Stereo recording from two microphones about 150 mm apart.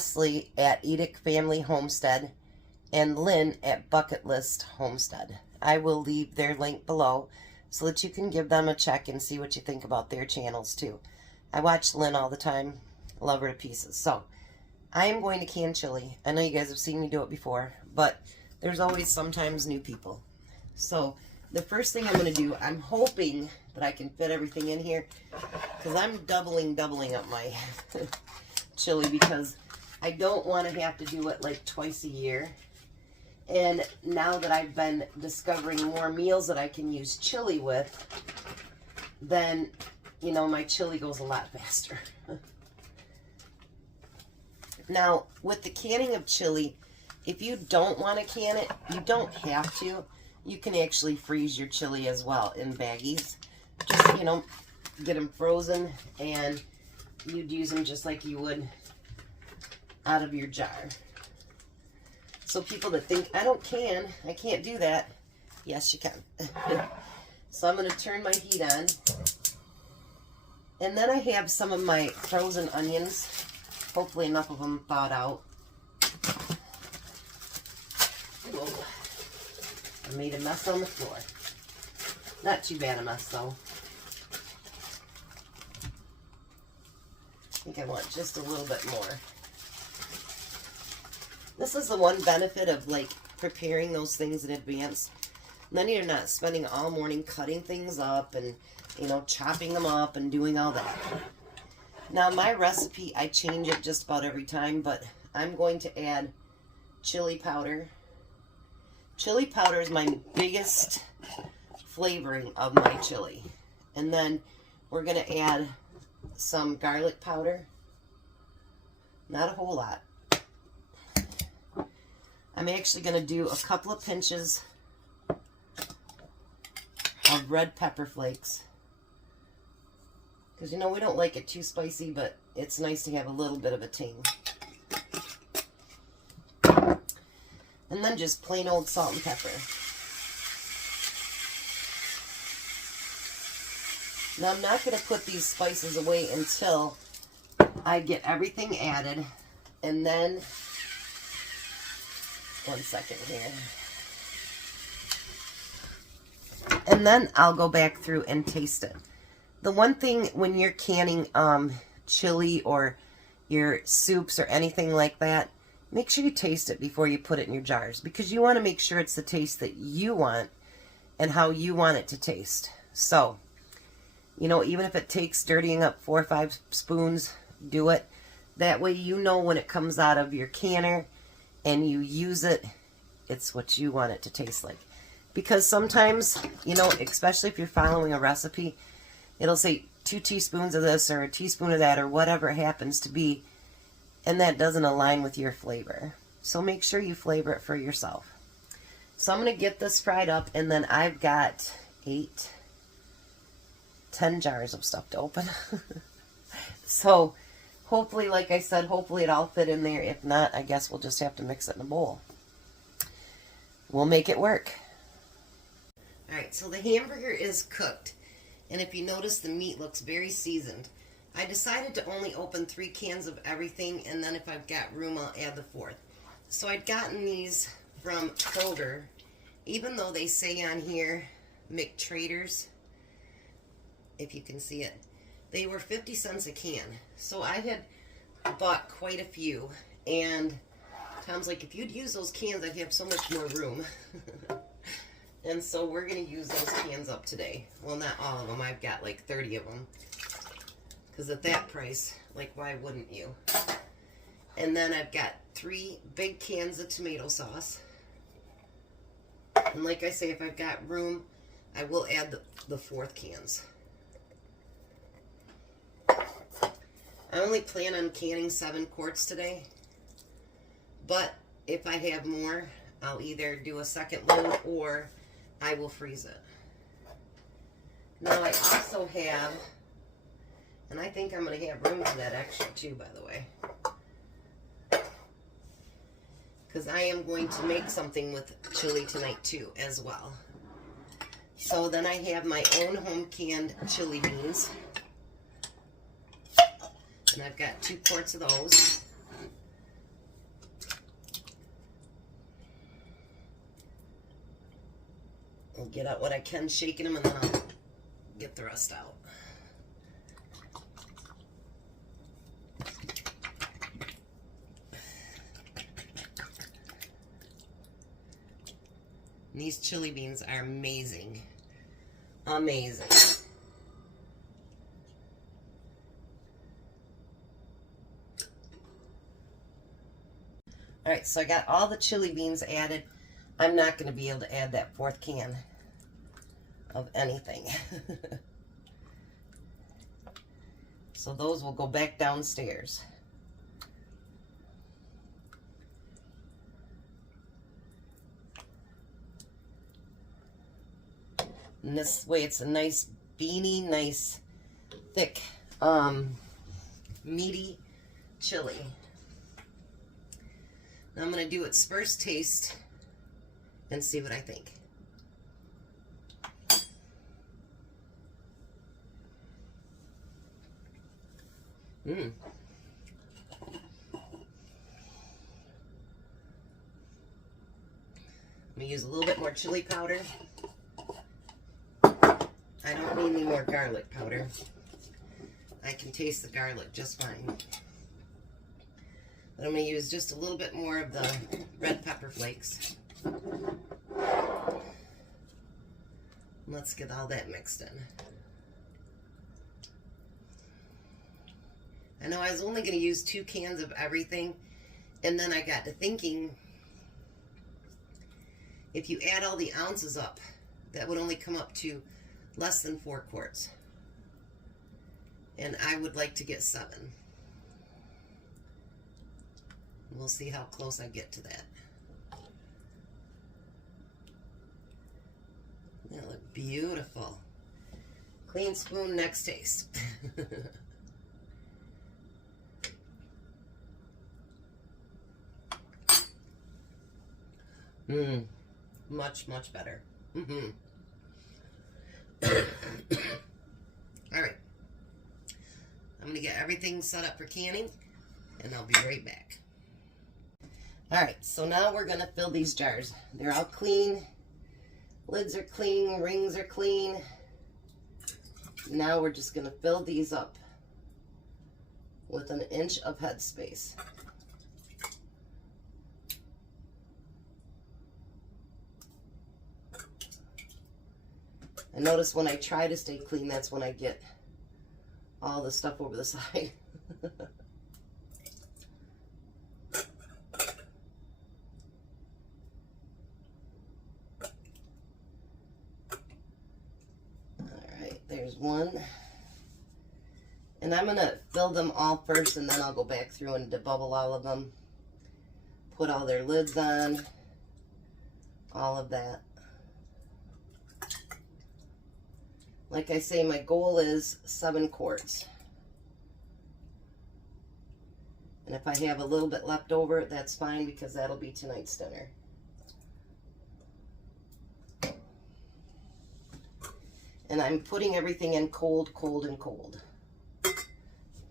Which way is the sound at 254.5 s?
65° left (ahead or behind).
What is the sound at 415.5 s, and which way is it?
Speech, 65° left (ahead or behind).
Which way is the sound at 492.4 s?
45° right (ahead or behind).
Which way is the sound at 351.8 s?
40° left (ahead or behind).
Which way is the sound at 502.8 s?
45° right (ahead or behind).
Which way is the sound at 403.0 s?
60° left (ahead or behind).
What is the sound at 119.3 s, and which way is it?
Speech, 45° right (ahead or behind).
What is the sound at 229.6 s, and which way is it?
Speech, 60° left (ahead or behind).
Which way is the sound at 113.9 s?
45° right (ahead or behind).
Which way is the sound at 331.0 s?
40° left (ahead or behind).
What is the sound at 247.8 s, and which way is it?
Speech, 55° left (ahead or behind).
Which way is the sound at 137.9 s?
40° right (ahead or behind).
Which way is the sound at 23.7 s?
45° right (ahead or behind).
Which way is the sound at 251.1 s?
60° left (ahead or behind).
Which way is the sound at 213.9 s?
20° right (ahead or behind).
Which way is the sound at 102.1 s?
45° right (ahead or behind).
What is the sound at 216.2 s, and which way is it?
Speech, 75° left (ahead or behind).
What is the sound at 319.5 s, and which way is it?
Speech, 65° left (ahead or behind).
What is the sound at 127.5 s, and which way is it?
Speech, 40° right (ahead or behind).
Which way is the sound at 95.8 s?
55° right (ahead or behind).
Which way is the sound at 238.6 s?
65° left (ahead or behind).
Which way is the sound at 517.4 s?
50° right (ahead or behind).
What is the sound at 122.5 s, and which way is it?
Speech, 40° right (ahead or behind).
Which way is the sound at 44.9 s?
45° right (ahead or behind).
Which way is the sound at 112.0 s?
45° right (ahead or behind).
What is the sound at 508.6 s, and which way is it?
Speech, 40° right (ahead or behind).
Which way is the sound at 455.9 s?
45° right (ahead or behind).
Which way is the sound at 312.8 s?
5° right (ahead or behind).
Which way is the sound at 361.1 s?
65° left (ahead or behind).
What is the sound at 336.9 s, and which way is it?
Speech, 40° left (ahead or behind).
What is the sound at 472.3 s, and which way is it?
Speech, 45° right (ahead or behind).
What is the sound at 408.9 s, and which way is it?
Speech, 60° left (ahead or behind).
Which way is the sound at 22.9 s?
40° right (ahead or behind).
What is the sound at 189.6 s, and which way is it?
Speech, 20° right (ahead or behind).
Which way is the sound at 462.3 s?
45° right (ahead or behind).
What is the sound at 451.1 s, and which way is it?
Speech, 50° right (ahead or behind).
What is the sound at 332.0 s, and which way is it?
Speech, 40° left (ahead or behind).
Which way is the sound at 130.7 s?
35° right (ahead or behind).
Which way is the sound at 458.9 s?
45° right (ahead or behind).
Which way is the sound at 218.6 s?
55° left (ahead or behind).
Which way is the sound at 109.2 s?
45° right (ahead or behind).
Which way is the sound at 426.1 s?
65° left (ahead or behind).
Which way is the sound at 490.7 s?
45° right (ahead or behind).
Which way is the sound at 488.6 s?
40° right (ahead or behind).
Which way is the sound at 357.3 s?
90° left.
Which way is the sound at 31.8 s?
25° right (ahead or behind).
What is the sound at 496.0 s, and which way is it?
Speech, 45° right (ahead or behind).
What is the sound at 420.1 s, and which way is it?
Speech, 60° left (ahead or behind).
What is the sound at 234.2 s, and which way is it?
Speech, 55° left (ahead or behind).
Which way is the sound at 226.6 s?
60° left (ahead or behind).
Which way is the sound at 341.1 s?
35° left (ahead or behind).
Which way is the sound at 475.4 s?
45° right (ahead or behind).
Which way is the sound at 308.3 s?
70° left (ahead or behind).